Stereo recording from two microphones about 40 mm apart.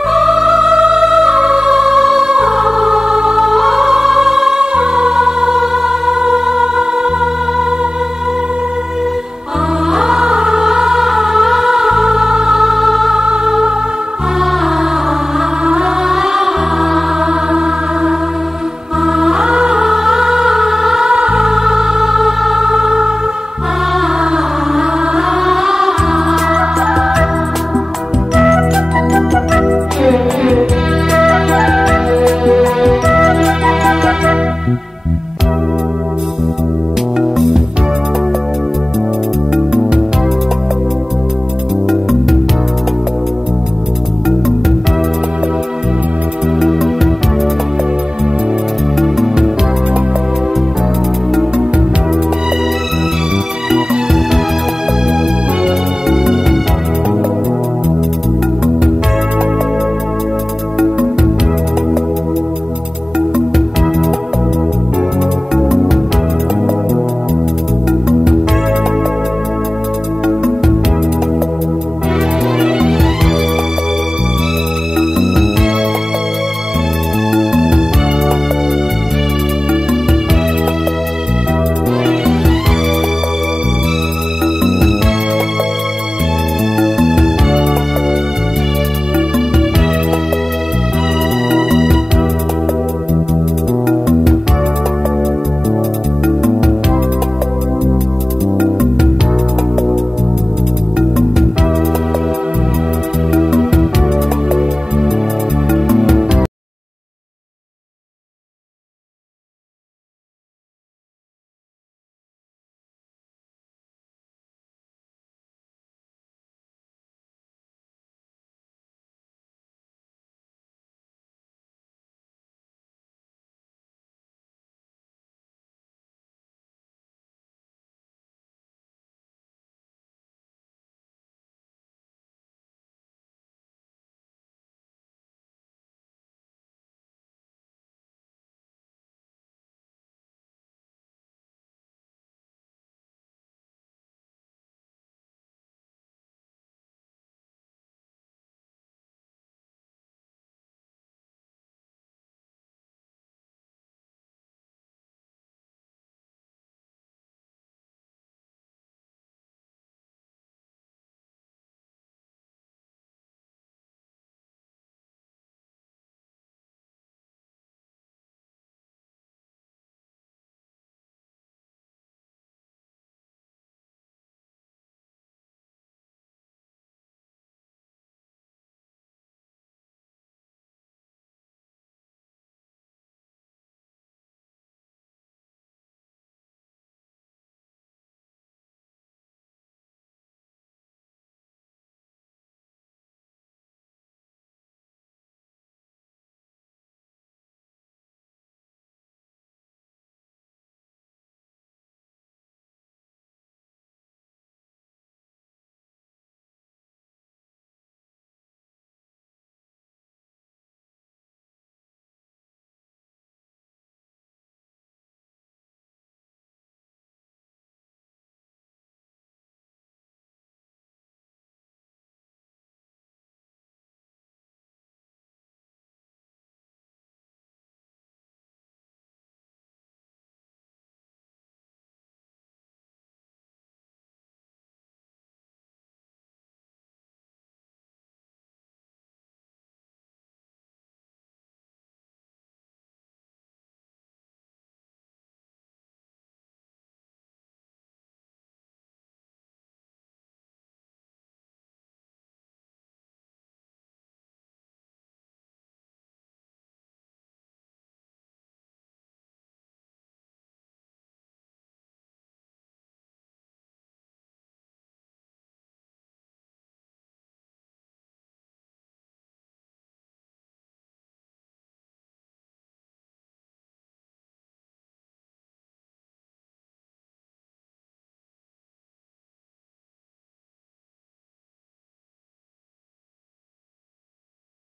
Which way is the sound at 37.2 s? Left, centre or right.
Centre.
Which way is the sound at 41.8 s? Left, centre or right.
Centre.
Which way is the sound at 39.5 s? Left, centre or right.
Centre.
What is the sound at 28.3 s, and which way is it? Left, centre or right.
Music, centre.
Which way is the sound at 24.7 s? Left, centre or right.
Centre.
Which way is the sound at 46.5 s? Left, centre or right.
Centre.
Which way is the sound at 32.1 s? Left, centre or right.
Centre.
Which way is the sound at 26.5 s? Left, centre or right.
Centre.